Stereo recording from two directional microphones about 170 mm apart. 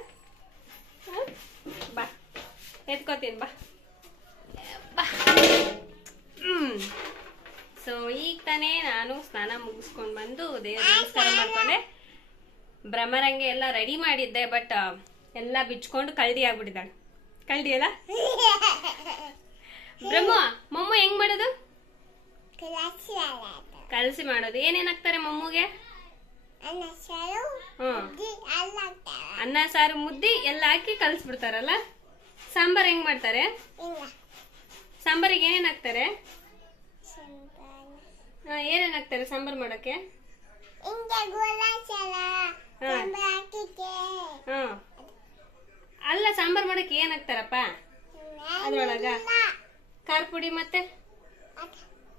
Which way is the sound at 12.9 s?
Centre (ahead or behind).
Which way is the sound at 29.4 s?
Centre (ahead or behind).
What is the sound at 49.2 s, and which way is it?
Child singing, 15° right (ahead or behind).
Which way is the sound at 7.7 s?
5° right (ahead or behind).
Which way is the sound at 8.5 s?
Centre (ahead or behind).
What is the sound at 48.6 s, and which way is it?
A woman's voice, centre (ahead or behind).